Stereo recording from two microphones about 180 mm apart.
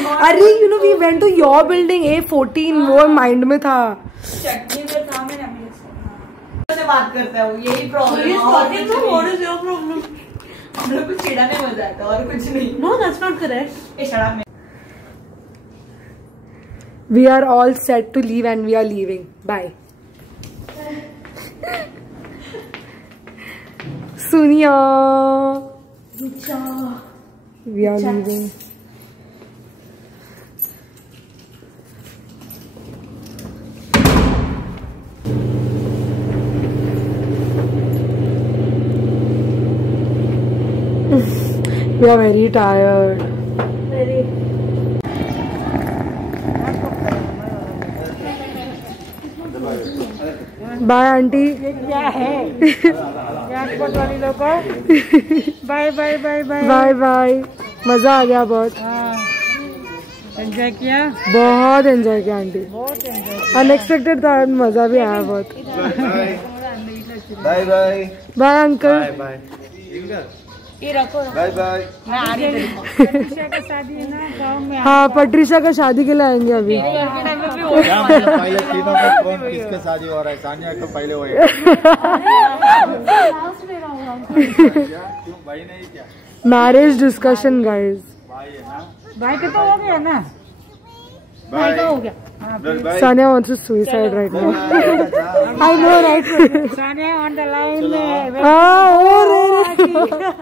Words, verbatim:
अरे you know we went to your building A fourteen, वो mind में था। चटनी में था, मैंने अभी से बात करता हूँ, यही प्रॉब्लम है। What is your problem? हम लोग को चिढ़ाने में मजा आता है और कुछ नहीं। No that's not correct. A shut up. We are all set to leave and we are leaving. Bye. Sonia. We are leaving. We are very tired. Very. Bye aunty. ये क्या है? एयरपोर्ट वाली लोग को bye bye bye bye bye bye. मजा आ गया बहुत। Enjoy किया? बहुत एंजॉय किया आंटी, बहुत एंजॉय। अनएक्सपेक्टेड था, मजा भी आया बहुत। Bye bye bye uncle. Bye ये रखो। Bye bye. मैं आ रही हूँ। पट्रिशा का शादी है ना गाँव में। हाँ पट्रिशा का शादी के लिए आएंगे अभी। पहले तीनों का कौन किसके शादी हो रहा है? सानिया को पहले हो गया। क्यों भाई नहीं क्या? Marriage discussion guys. भाई है ना? भाई का तो हो गया ना? भाई का हो गया। Sania wants to suicide right now. I know right? Sania on the line. Ah, oh,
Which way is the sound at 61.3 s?
Centre (ahead or behind).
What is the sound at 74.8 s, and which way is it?
Speech, 5° left (ahead or behind).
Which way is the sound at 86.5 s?
5° left (ahead or behind).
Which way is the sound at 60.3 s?
55° right (ahead or behind).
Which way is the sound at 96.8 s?
70° right (ahead or behind).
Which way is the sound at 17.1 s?
10° right (ahead or behind).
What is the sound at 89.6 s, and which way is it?
A woman's voice, 60° right (ahead or behind).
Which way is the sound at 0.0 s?
Centre (ahead or behind).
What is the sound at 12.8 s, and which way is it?
A woman's voice, centre (ahead or behind).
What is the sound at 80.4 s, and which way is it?
Speech, 20° right (ahead or behind).